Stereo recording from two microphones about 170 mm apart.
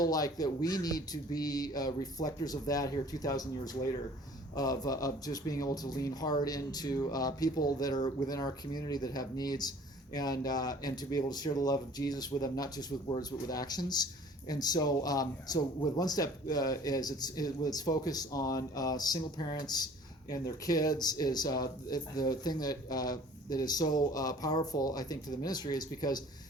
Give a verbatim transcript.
like that we need to be uh, reflectors of that here two thousand years later, of, uh, of just being able to lean hard into uh, people that are within our community that have needs, and uh, and to be able to share the love of Jesus with them, not just with words but with actions. And so um, yeah. so with One Step uh, is its it, with its focus on uh, single parents and their kids is uh, the thing that uh, that is so uh, powerful, I think, to the ministry is because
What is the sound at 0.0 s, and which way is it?
Speech, 20° left (ahead or behind).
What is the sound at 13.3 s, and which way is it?
Speech, 20° left (ahead or behind).